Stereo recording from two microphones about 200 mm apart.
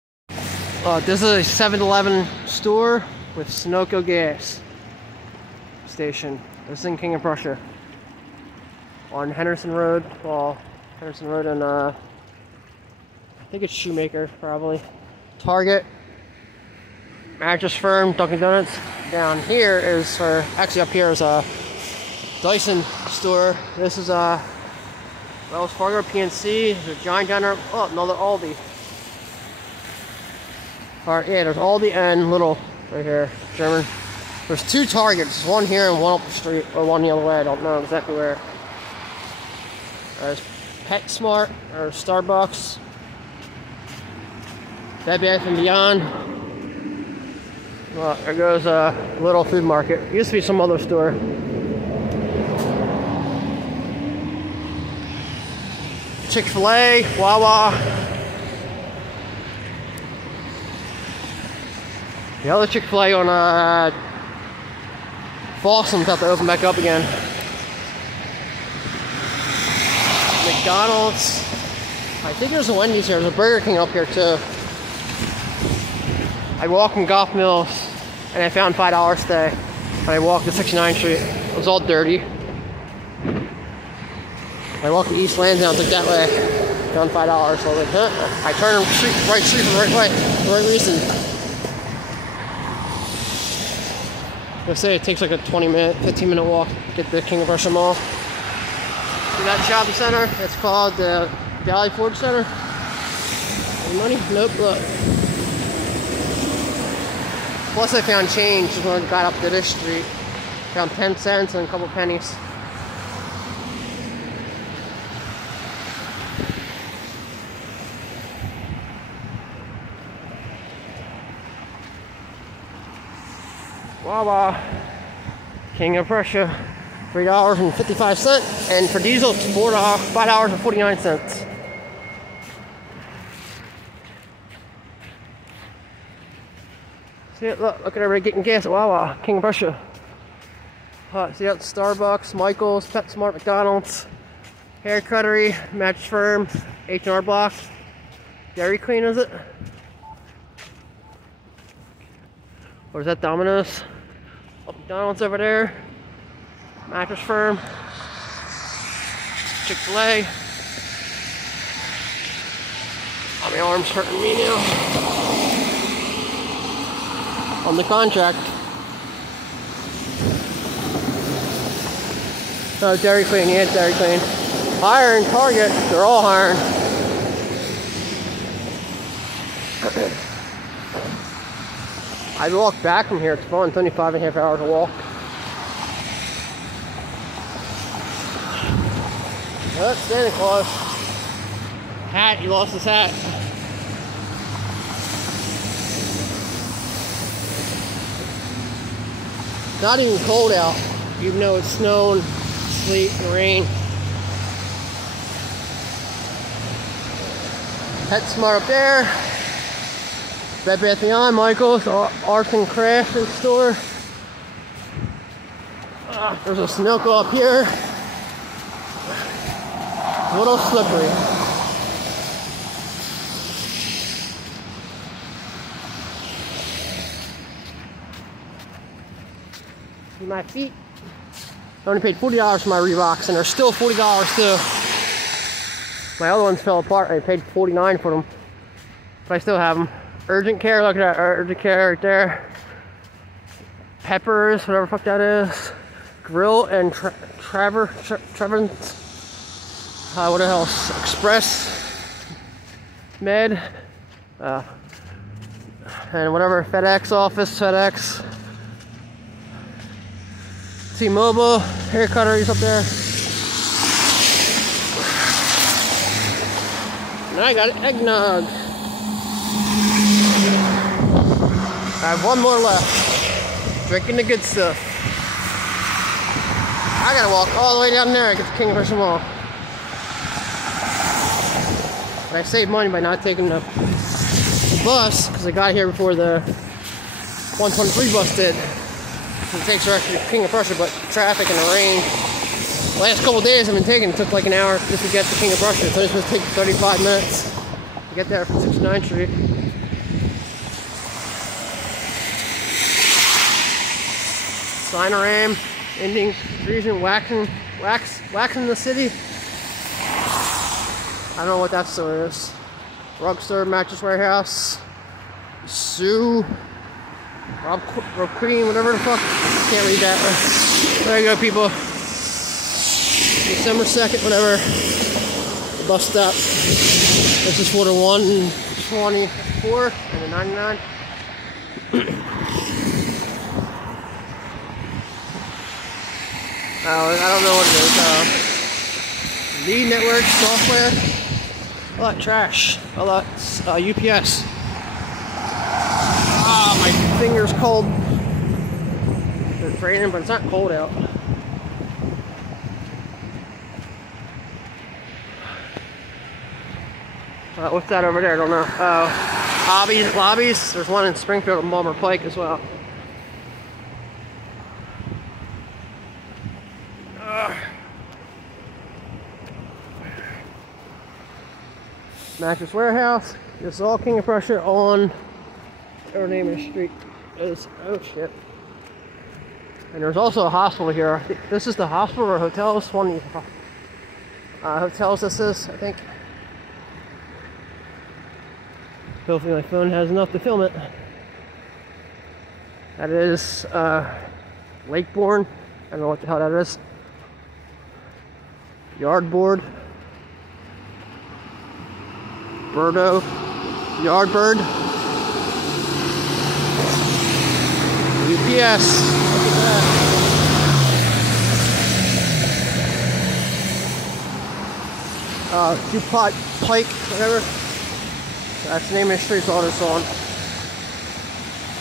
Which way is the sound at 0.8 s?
5° left (ahead or behind).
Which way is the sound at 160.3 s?
60° left (ahead or behind).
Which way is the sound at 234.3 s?
35° right (ahead or behind).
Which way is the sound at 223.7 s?
50° right (ahead or behind).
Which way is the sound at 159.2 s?
65° left (ahead or behind).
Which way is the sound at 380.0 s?
25° right (ahead or behind).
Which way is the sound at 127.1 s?
25° left (ahead or behind).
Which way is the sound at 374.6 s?
45° right (ahead or behind).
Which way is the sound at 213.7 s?
60° right (ahead or behind).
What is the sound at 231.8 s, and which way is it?
Speech, 20° right (ahead or behind).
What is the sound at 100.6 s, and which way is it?
Speech, 20° left (ahead or behind).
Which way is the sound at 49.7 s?
15° right (ahead or behind).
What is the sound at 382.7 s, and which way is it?
Speech, 5° right (ahead or behind).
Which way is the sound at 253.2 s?
5° right (ahead or behind).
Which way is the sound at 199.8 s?
25° right (ahead or behind).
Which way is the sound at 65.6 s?
25° left (ahead or behind).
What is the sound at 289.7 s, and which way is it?
Speech, 20° left (ahead or behind).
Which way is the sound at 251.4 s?
55° right (ahead or behind).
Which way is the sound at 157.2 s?
5° right (ahead or behind).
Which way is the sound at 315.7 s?
25° left (ahead or behind).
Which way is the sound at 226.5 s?
55° right (ahead or behind).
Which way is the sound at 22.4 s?
30° left (ahead or behind).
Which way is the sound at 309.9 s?
35° left (ahead or behind).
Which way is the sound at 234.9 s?
55° right (ahead or behind).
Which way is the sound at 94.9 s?
35° left (ahead or behind).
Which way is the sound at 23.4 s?
30° left (ahead or behind).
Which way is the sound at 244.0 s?
Centre (ahead or behind).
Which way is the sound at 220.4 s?
25° right (ahead or behind).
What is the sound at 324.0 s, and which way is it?
Speech, 10° left (ahead or behind).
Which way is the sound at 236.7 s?
20° left (ahead or behind).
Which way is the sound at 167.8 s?
25° right (ahead or behind).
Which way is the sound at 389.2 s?
35° right (ahead or behind).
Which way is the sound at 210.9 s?
20° right (ahead or behind).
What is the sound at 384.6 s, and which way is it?
Speech, 15° right (ahead or behind).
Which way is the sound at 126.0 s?
Centre (ahead or behind).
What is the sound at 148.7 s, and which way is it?
Speech, 10° left (ahead or behind).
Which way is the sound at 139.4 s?
5° right (ahead or behind).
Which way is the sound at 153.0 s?
Centre (ahead or behind).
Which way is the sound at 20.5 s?
45° left (ahead or behind).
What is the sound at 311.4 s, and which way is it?
Speech, 15° left (ahead or behind).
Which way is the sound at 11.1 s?
20° left (ahead or behind).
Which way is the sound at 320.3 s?
15° right (ahead or behind).